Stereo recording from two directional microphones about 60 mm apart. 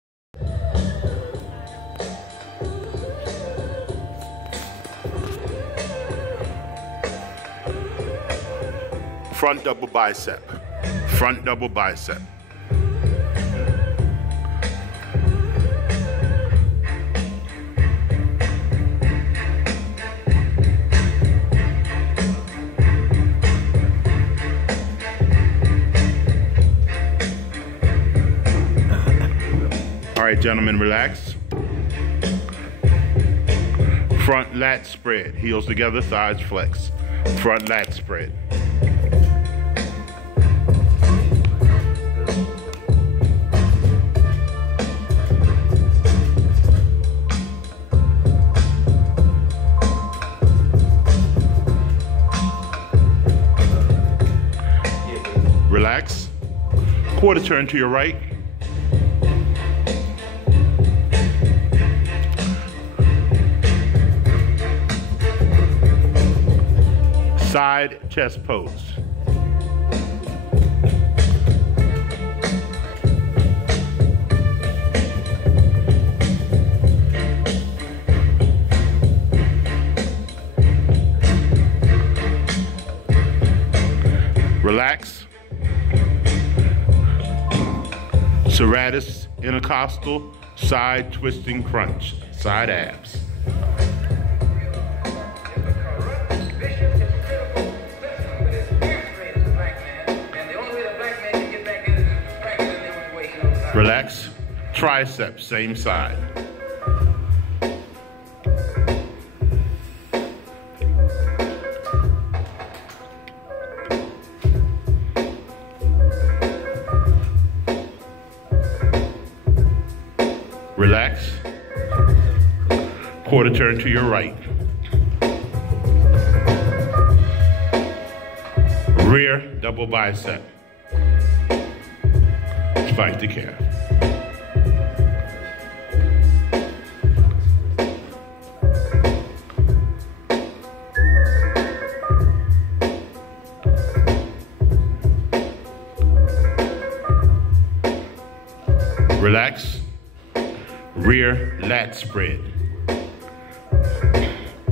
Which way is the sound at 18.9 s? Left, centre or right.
Left.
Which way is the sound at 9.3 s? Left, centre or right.
Right.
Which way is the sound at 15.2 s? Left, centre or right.
Left.